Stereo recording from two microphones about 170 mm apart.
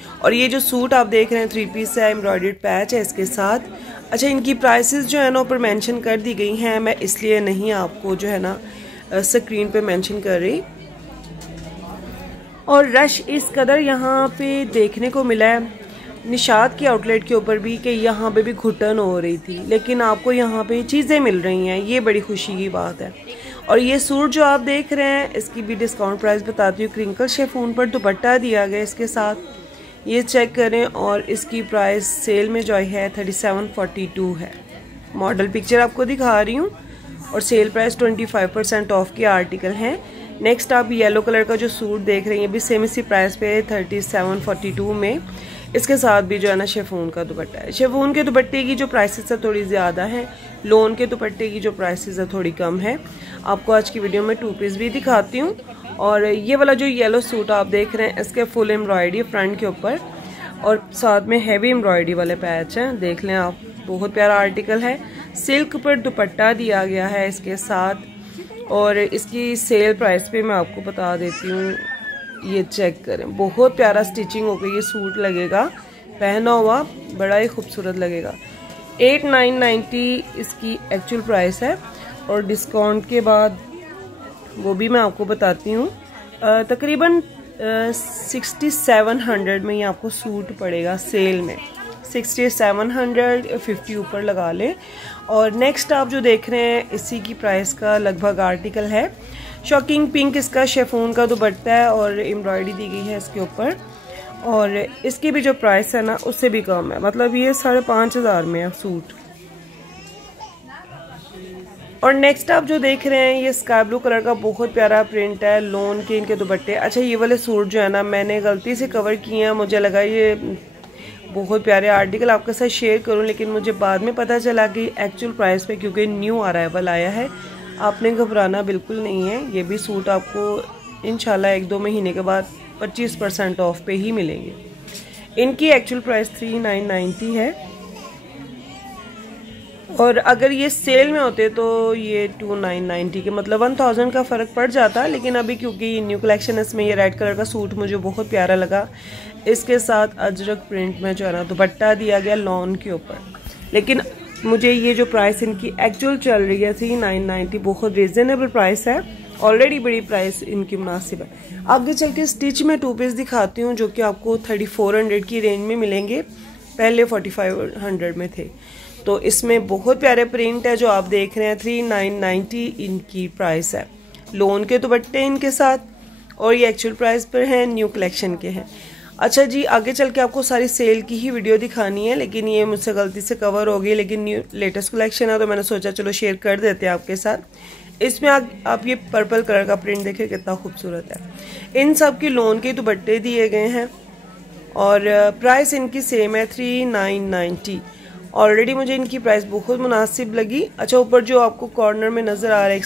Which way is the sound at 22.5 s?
Centre (ahead or behind).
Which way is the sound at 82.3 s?
15° left (ahead or behind).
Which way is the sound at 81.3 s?
Centre (ahead or behind).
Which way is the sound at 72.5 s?
Centre (ahead or behind).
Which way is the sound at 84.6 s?
15° left (ahead or behind).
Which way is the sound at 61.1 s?
10° left (ahead or behind).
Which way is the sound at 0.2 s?
Centre (ahead or behind).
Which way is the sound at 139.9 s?
10° left (ahead or behind).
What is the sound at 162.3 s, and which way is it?
Speech, 10° left (ahead or behind).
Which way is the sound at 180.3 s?
5° right (ahead or behind).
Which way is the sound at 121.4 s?
5° right (ahead or behind).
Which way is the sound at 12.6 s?
10° left (ahead or behind).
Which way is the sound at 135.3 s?
Centre (ahead or behind).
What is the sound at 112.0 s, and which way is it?
A woman's voice, centre (ahead or behind).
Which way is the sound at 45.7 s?
Centre (ahead or behind).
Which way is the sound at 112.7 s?
5° right (ahead or behind).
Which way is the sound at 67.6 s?
Centre (ahead or behind).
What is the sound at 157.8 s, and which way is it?
A woman's voice, 15° left (ahead or behind).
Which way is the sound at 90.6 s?
Centre (ahead or behind).